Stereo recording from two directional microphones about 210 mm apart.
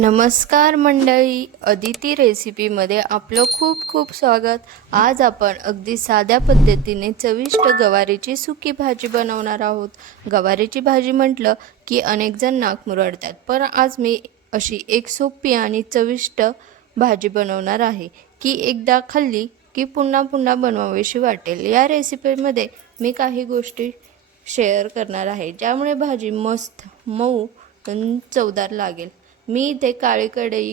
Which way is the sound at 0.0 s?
35° right (ahead or behind).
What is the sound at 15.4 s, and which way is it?
A woman's voice, 40° right (ahead or behind).